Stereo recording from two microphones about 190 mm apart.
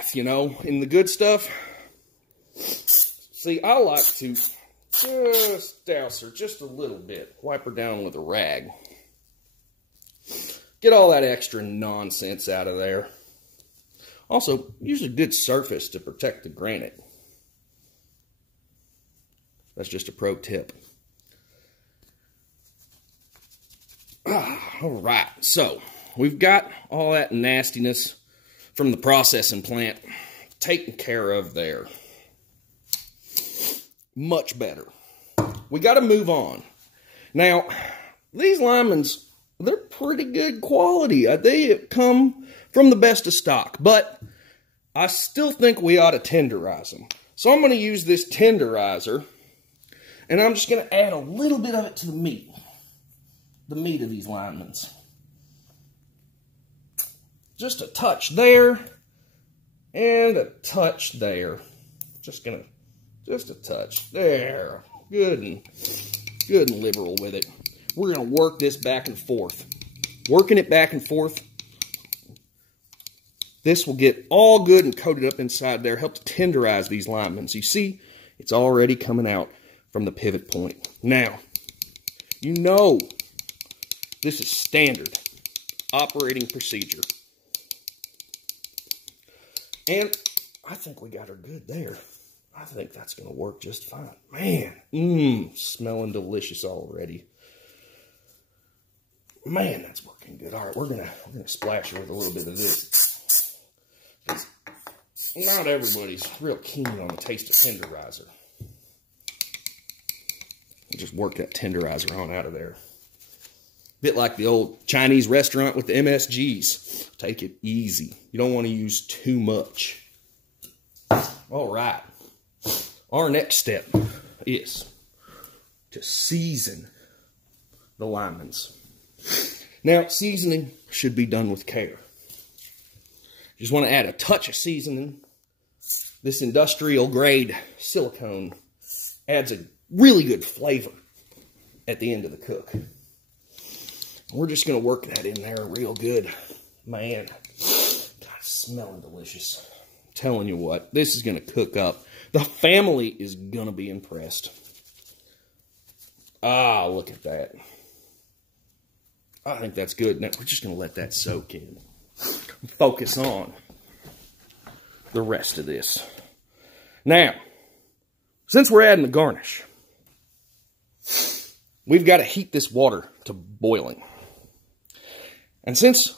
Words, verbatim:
you know, in the good stuff. See, I like to just douse her just a little bit. Wipe her down with a rag. Get all that extra nonsense out of there. Also, use a good surface to protect the granite. That's just a pro tip. Ah, all right, so we've got all that nastiness from the processing plant taken care of there. Much better. We got to move on. Now, these linemen's, they're pretty good quality. They come from the best of stock, but I still think we ought to tenderize them. So I'm going to use this tenderizer, and I'm just going to add a little bit of it to the meat. The meat of these linemen's. Just a touch there, and a touch there. Just going to, just a touch there. Good and, good and liberal with it. We're going to work this back and forth. Working it back and forth. This will get all good and coated up inside there. Help to tenderize these linemen's. You see, it's already coming out from the pivot point. Now, you know, this is standard operating procedure. And I think we got her good there. I think that's going to work just fine. Man, mmm, smelling delicious already. Man, that's working good. All right, we're gonna we're gonna splash her with a little bit of this. Not everybody's real keen on the taste of tenderizer. We'll just work that tenderizer on out of there. Bit like the old Chinese restaurant with the M S Gs. Take it easy. You don't want to use too much. All right. Our next step is to season the linemen's. Now, seasoning should be done with care. You just want to add a touch of seasoning. This industrial grade silicone adds a really good flavor at the end of the cook. We're just going to work that in there real good. Man, God, it's smelling delicious. I'm telling you what, this is going to cook up. The family is going to be impressed. Ah, look at that. I think that's good. Now, we're just going to let that soak in. Focus on the rest of this. Now, since we're adding the garnish, we've got to heat this water to boiling. And since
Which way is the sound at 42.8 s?
35° left (ahead or behind).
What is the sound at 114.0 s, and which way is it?
Speech, 50° left (ahead or behind).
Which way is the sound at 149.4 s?
40° left (ahead or behind).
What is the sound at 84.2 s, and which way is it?
Speech, 35° left (ahead or behind).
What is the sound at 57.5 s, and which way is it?
Speech, 30° left (ahead or behind).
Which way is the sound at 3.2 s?
50° left (ahead or behind).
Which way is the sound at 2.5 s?
45° left (ahead or behind).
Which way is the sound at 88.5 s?
30° left (ahead or behind).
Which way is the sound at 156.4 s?
45° left (ahead or behind).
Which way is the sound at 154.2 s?
40° left (ahead or behind).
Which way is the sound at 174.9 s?
30° right (ahead or behind).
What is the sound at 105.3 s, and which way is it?
Speech, 50° left (ahead or behind).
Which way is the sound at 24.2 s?
45° left (ahead or behind).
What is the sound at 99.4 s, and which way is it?
Speech, 40° left (ahead or behind).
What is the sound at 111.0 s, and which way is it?
Speech, 45° left (ahead or behind).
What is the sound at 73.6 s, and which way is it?
A man's voice, 35° left (ahead or behind).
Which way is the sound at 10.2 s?
45° left (ahead or behind).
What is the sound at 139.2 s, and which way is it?
Speech, 45° left (ahead or behind).